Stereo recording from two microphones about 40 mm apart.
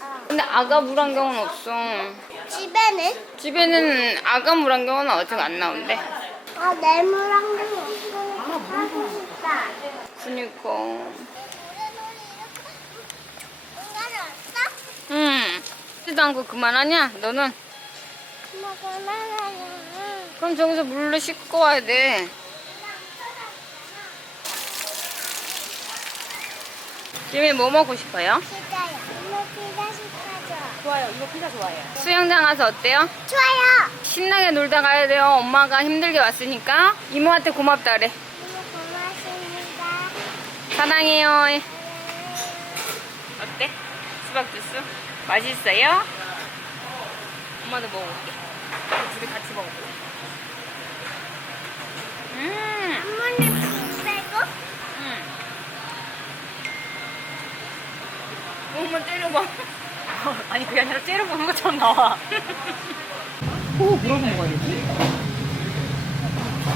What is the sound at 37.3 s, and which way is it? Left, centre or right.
Speech, right.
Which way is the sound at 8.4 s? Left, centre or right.
Centre.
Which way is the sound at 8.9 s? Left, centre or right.
Centre.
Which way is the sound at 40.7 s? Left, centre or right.
Right.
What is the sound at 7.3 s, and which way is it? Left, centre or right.
Speech, centre.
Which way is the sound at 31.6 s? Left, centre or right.
Right.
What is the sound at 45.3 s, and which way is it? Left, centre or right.
Speech, left.